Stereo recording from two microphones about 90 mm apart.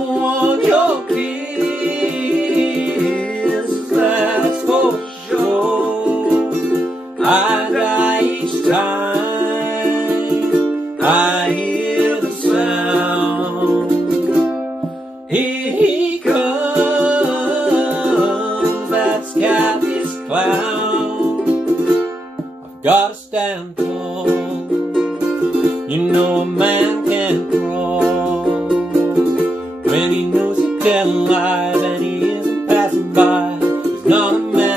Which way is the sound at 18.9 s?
15° right (ahead or behind).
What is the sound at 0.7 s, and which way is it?
Music, 15° right (ahead or behind).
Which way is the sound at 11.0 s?
20° right (ahead or behind).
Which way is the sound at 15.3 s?
15° right (ahead or behind).